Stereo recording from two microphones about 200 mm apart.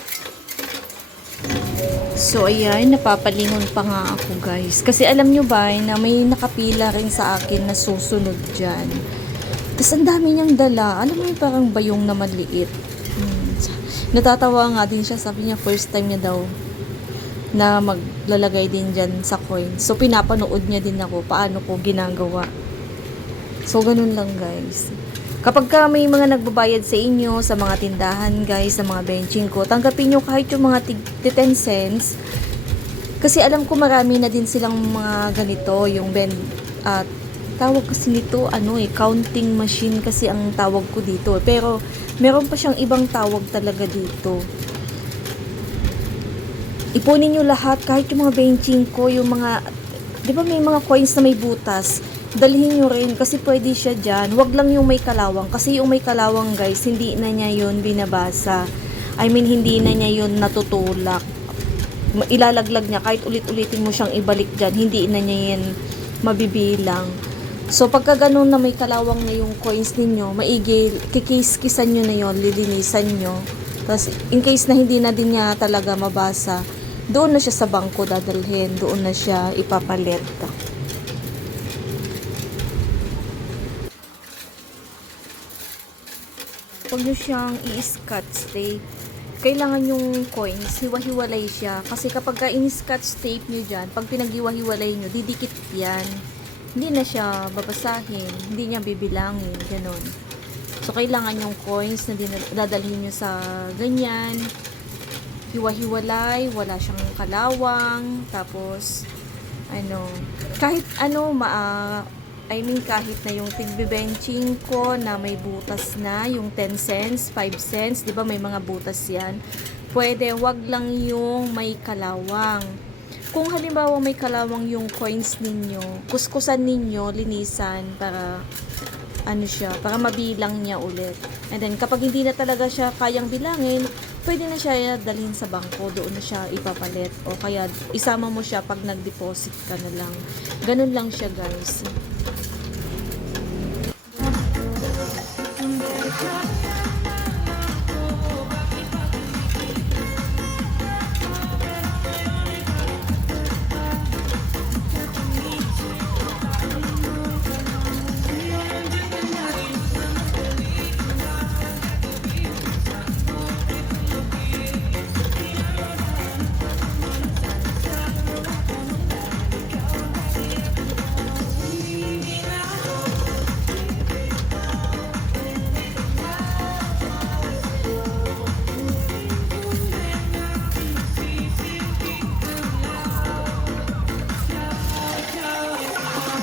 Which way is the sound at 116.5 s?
15° left (ahead or behind).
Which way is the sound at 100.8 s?
20° left (ahead or behind).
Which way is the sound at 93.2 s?
20° left (ahead or behind).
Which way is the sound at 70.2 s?
20° left (ahead or behind).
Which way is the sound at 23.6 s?
15° left (ahead or behind).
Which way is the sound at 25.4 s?
10° left (ahead or behind).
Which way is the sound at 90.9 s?
15° left (ahead or behind).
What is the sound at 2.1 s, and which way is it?
A woman's voice, 10° left (ahead or behind).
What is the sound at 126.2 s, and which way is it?
A woman's voice, 20° left (ahead or behind).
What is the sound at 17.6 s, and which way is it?
A woman's voice, 15° left (ahead or behind).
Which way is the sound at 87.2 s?
10° left (ahead or behind).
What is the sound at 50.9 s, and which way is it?
A woman's voice, 10° left (ahead or behind).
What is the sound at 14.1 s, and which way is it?
A woman's voice, 20° left (ahead or behind).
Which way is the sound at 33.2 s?
15° left (ahead or behind).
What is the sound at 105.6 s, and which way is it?
Speech, 20° left (ahead or behind).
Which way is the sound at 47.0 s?
10° left (ahead or behind).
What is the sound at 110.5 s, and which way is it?
Speech, 20° left (ahead or behind).